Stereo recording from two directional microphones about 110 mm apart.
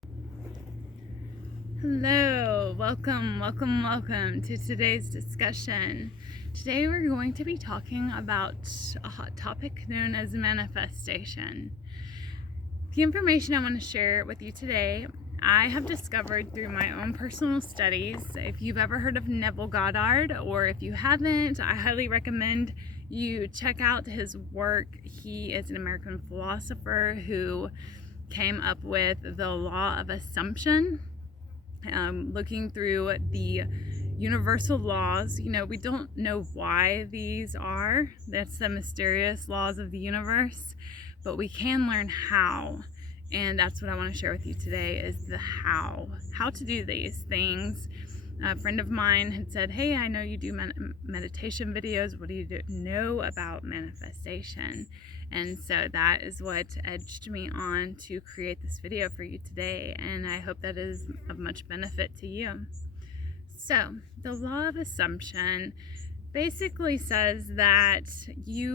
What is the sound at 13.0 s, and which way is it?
Speech, 35° right (ahead or behind).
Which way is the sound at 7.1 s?
40° right (ahead or behind).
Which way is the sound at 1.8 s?
35° right (ahead or behind).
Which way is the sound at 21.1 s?
35° right (ahead or behind).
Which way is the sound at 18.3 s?
40° right (ahead or behind).